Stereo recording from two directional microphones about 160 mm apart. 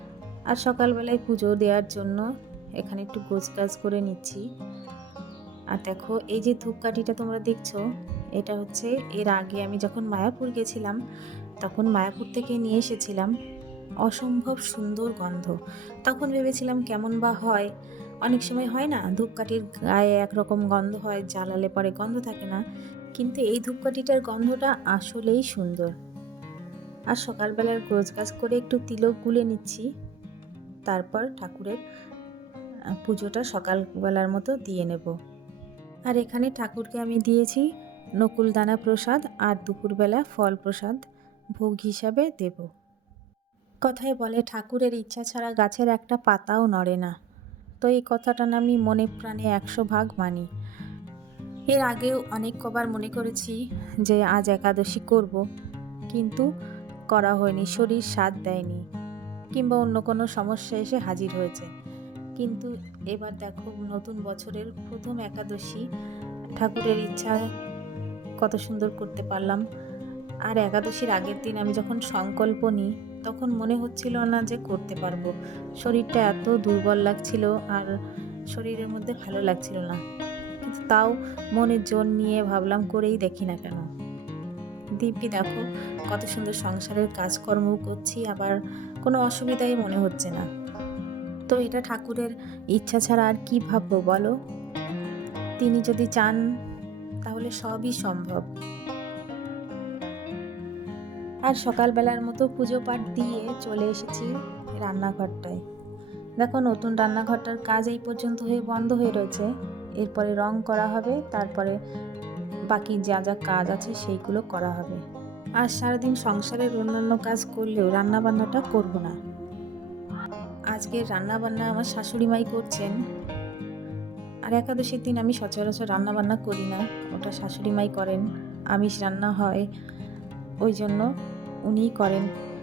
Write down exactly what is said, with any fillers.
আর সকালবেলায় পুজো দেওয়ার জন্য এখানে একটু গোছগাছ করে নিচ্ছি। আর দেখো এই যে ধূপকাঠিটা তোমরা দেখছো, এটা হচ্ছে এর আগে আমি যখন মায়াপুর গেছিলাম তখন মায়াপুর থেকে নিয়ে এসেছিলাম। অসম্ভব সুন্দর গন্ধ। তখন ভেবেছিলাম কেমন বা হয়, অনেক সময় হয় না ধূপকাঠির গায়ে একরকম গন্ধ হয়, জ্বালালে পরে গন্ধ থাকে না, কিন্তু এই ধূপকাঠিটার গন্ধটা আসলেই সুন্দর। আর সকালবেলার গোছগাছ করে একটু তিলক গুলে নিচ্ছি, তারপর ঠাকুরের পুজোটা সকালবেলার মতো দিয়ে নেব। আর এখানে ঠাকুরকে আমি দিয়েছি নকুলদানা প্রসাদ আর দুপুরবেলা ফল প্রসাদ ভোগ হিসাবে দেব। কথায় বলে ঠাকুরের ইচ্ছা ছাড়া গাছের একটা পাতাও নড়ে না, তো এই কথাটা না আমি মনে প্রাণে একশো ভাগ মানি। এর আগেও অনেক কবার মনে করেছি যে আজ একাদশী করব, কিন্তু করা হয়নি, শরীর সাথ দেয়নি কিংবা অন্য কোনো সমস্যা এসে হাজির হয়েছে। কিন্তু এবার দেখো নতুন বছরের প্রথম একাদশী ঠাকুরের ইচ্ছা কত সুন্দর করতে পারলাম। আর একাদশীর আগের দিন আমি যখন সংকল্প নিই তখন মনে হচ্ছিল না যে করতে পারবো, শরীরটা এত দুর্বল লাগছিল আর শরীরের মধ্যে ভালো লাগছিল না, কিন্তু তাও মনের জোর নিয়ে ভাবলাম করেই দেখি না কেন। দিব্যি দেখো কত সুন্দর সংসারের কাজকর্ম করছি, আবার কোনো অসুবিধাই মনে হচ্ছে না। তো এটা ঠাকুরের ইচ্ছা ছাড়া আর কি ভাববো বলো? তিনি যদি চান তাহলে সবই সম্ভব। আর সকালবেলার মতো পুজো পাঠ দিয়ে চলে এসেছি রান্নাঘরটায়। দেখো নতুন রান্নাঘরটার কাজ এই পর্যন্ত হয়ে বন্ধ হয়ে রয়েছে, এরপরে রং করা হবে, তারপরে বাকি যা যা কাজ আছে সেইগুলো করা হবে। আর সারাদিন সংসারের অন্যান্য কাজ করলেও রান্নাবান্নাটা করব না। আজকের রান্নাবান্না আমার শাশুড়ি মাই করছেন, আর একাদশীর দিন আমি সচরাচর রান্নাবান্না করি না, ওটা শাশুড়ি মাই করেন। আমিষ রান্না হয় ওই জন্য উনিই করেন।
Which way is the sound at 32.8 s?
35° right (ahead or behind).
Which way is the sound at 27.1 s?
40° right (ahead or behind).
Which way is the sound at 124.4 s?
50° right (ahead or behind).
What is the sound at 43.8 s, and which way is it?
Speech, 60° right (ahead or behind).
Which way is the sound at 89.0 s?
50° right (ahead or behind).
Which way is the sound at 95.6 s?
50° right (ahead or behind).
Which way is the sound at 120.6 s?
50° right (ahead or behind).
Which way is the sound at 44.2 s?
55° right (ahead or behind).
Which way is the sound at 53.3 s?
60° right (ahead or behind).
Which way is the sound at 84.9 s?
55° right (ahead or behind).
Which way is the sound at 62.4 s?
50° right (ahead or behind).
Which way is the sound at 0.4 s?
45° right (ahead or behind).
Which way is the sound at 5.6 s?
45° right (ahead or behind).